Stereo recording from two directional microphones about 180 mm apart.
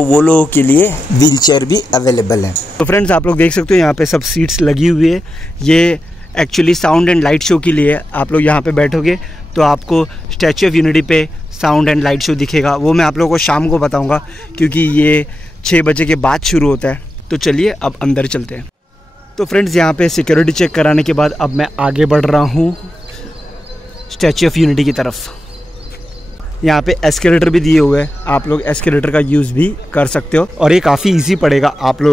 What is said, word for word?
वो लोगों के लिए व्हील चेयर भी अवेलेबल है। तो फ्रेंड्स आप लोग देख सकते हो यहाँ पे सब सीट्स लगी हुई है। ये actually sound and light show के लिए, आप लोग यहाँ पे बैठोगे तो आपको स्टैचू ऑफ यूनिटी पे साउंड एंड लाइट शो दिखेगा। वो मैं आप लोगों को शाम को बताऊँगा क्योंकि ये छः बजे के बाद शुरू होता है। तो चलिए अब अंदर चलते हैं। तो फ्रेंड्स यहाँ पे सिक्योरिटी चेक कराने के बाद अब मैं आगे बढ़ रहा हूँ स्टैचू ऑफ यूनिटी की तरफ। यहाँ पे एस्केलेटर भी दिए हुए हैं, आप लोग एस्केलेटर का यूज़ भी कर सकते हो और ये काफ़ी इजी पड़ेगा आप लोग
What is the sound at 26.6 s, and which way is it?
Speech, centre (ahead or behind).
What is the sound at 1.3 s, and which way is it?
Speech, 25° left (ahead or behind).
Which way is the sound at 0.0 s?
10° left (ahead or behind).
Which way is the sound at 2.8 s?
5° left (ahead or behind).